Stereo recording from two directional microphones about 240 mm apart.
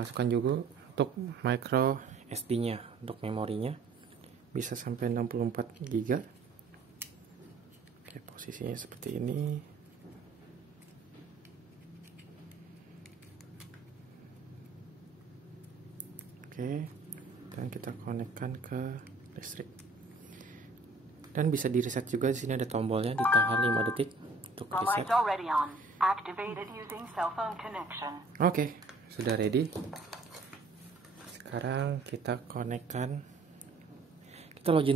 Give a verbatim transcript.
Masukkan juga untuk micro S D nya. Untuk memorinya bisa sampai enam puluh empat giga. Oke, posisinya seperti ini. Oke, dan kita konekkan ke listrik. Dan bisa di reset juga. Di sini ada tombolnya, ditahan lima detik untuk reset. Oke, sudah ready. Sekarang kita konekkan, kita login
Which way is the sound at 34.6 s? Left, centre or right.
Right.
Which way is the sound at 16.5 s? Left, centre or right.
Right.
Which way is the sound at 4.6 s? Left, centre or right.
Right.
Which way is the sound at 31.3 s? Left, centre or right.
Right.